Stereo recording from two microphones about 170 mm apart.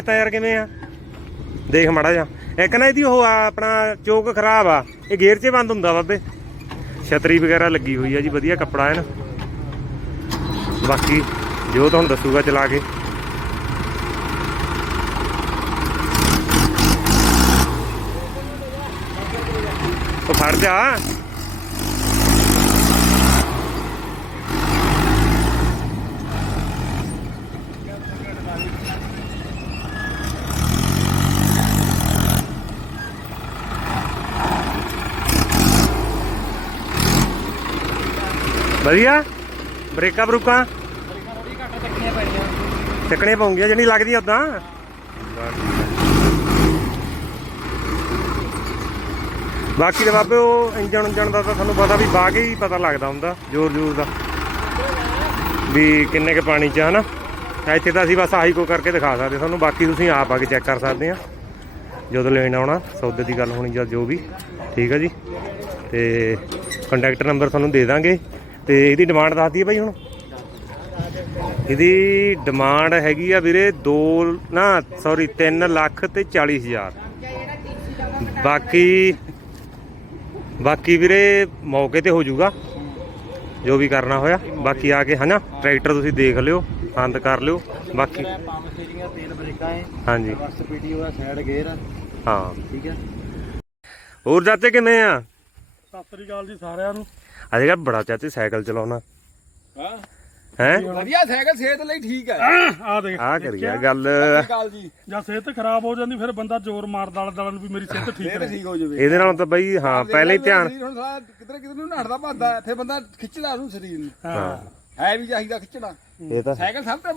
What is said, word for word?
ਤਾਂ ਯਾਰ ਕਿਵੇਂ ਆ ਦੇਖ ਮਾੜਾ ਜਾ ਇੱਕ ਨਾ ਇਹਦੀ ਉਹ ਆ ਆਪਣਾ ਚੋਕ ਖਰਾਬ ਆ ਇਹ ਗੇਅਰ 'ਚ ਬੰਦ ਹੁੰਦਾ ਬਾਬੇ ਛਤਰੀ ਵਗੈਰਾ ਲੱਗੀ ਹੋਈ ਆ ਜੀ ਵਧੀਆ ਕੱਪੜਾ ਹੈ ਨਾ ਬਾਕੀ ਜੋ ਤੁਹਾਨੂੰ ਦੱਸੂਗਾ ਚਲਾ ਕੇ ਉਹ ਫੜ ਜਾ ਵਧੀਆ ਬ੍ਰੇਕਾਂ ਬਰੂਕਾਂ ਚੱਕਣੇ ਪਾਉਂਗੀਆਂ ਜਿਹੜੀ ਲੱਗਦੀ ਉਦਾਂ ਬਾਕੀ ਦੇ ਬਾਬੇ ਉਹ ਇੰਜਣ ਉਂਜਣ ਦਾ ਤਾਂ ਤੁਹਾਨੂੰ ਪਤਾ ਵੀ ਬਾਅਦ ਹੀ ਪਤਾ ਲੱਗਦਾ ਹੁੰਦਾ ਜ਼ੋਰ ਜ਼ੋਰ ਦਾ ਵੀ ਕਿੰਨੇ ਕੁ ਪਾਣੀ 'ਚ ਹੈ ਨਾ ਇੱਥੇ ਤਾਂ ਅਸੀਂ ਬਸ ਆਹੀ ਕੋ ਕਰਕੇ ਦਿਖਾ ਸਕਦੇ ਤੁਹਾਨੂੰ ਬਾਕੀ ਤੁਸੀਂ ਆਪ ਆ ਕੇ ਚੈੱਕ ਕਰ ਸਕਦੇ ਆ ਜਦੋਂ ਲੈਣ ਆਉਣਾ ਸੌਦੇ ਦੀ ਗੱਲ ਹੋਣੀ ਜਾਂ ਜੋ ਵੀ ਠੀਕ ਆ ਜੀ ਅਤੇ ਕੰਟੈਕਟ ਨੰਬਰ ਤੁਹਾਨੂੰ ਦੇ ਦਾਂਗੇ ਅਤੇ ਇਹਦੀ ਡਿਮਾਂਡ ਦੱਸ ਦਈਏ ਭਾਈ ਹੁਣ ਇਹਦੀ ਡਿਮਾਂਡ ਹੈਗੀ ਆ ਵੀਰੇ ਦੋ ਨਾ ਸੌਰੀ ਤਿੰਨ ਲੱਖ ਅਤੇ ਚਾਲੀ ਹਜ਼ਾਰ ਬਾਕੀ ਬਾਕੀ ਵੀਰੇ ਮੌਕੇ 'ਤੇ ਹੋ ਜਾਊਗਾ ਜੋ ਵੀ ਕਰਨਾ ਹੋਇਆ ਬਾਕੀ ਆ ਕੇ ਹੈ ਨਾ ਟਰੈਕਟਰ ਤੁਸੀਂ ਦੇਖ ਲਿਓ ਪਸੰਦ ਕਰ ਲਿਓ ਬਾਕੀ ਹਾਂਜੀ ਹਾਂ ਠੀਕ ਹੈ ਹੋਰ ਚਾਚੇ ਕਿਵੇਂ ਆ ਸਤਿ ਸ੍ਰੀ ਅਕਾਲ ਜੀ ਸਾਰਿਆਂ ਨੂੰ ਅੱਜ ਕੱਲ੍ਹ ਬੜਾ ਚਾਚੇ ਸਾਈਕਲ ਚਲਾਉਣਾ ਹਾਂ ਹੈ ਵਧੀਆ ਸਾਈਕਲ ਸਿਹਤ ਲਈ ਠੀਕ ਹੈ ਆ ਦੇਖ ਆ ਕਰੀਆ ਗੱਲ ਜਾਂ ਸਿਹਤ ਖਰਾਬ ਹੋ ਜਾਂਦੀ ਫਿਰ ਬੰਦਾ ਜ਼ੋਰ ਮਾਰਦਾ ਆਲੇ ਦੁਆਲੇ ਨੂੰ ਵੀ ਮੇਰੀ ਸਿਹਤ ਠੀਕ ਰਹੇ ਠੀਕ ਹੋ ਜਾਵੇ ਇਹਦੇ ਨਾਲ ਤਾਂ ਬਈ ਹਾਂ ਪਹਿਲਾਂ ਹੀ ਧਿਆਨ ਕਿਧਰੇ ਕਿਧਰ ਨੂੰ ਨੱਠਦਾ ਭੱਜਦਾ ਇੱਥੇ ਬੰਦਾ ਖਿੱਚਦਾ ਉਹਨੂੰ ਸਰੀਰ ਨੂੰ ਹਾਂ ਹੈ ਵੀ ਚਾਹੀਦਾ ਖਿੱਚਣਾ ਇਹ ਤਾਂ ਸਾਈਕਲ ਸਭ ਤੋਂ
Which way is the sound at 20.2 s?
Centre (ahead or behind).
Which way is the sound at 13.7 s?
Centre (ahead or behind).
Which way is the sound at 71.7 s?
15° left (ahead or behind).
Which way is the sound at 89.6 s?
15° left (ahead or behind).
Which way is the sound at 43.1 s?
15° left (ahead or behind).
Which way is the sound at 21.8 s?
15° left (ahead or behind).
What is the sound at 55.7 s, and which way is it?
Speech, 15° left (ahead or behind).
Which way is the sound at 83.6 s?
5° left (ahead or behind).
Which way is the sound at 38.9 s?
15° left (ahead or behind).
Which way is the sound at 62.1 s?
10° left (ahead or behind).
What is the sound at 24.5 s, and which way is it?
Vehicle, centre (ahead or behind).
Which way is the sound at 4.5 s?
5° left (ahead or behind).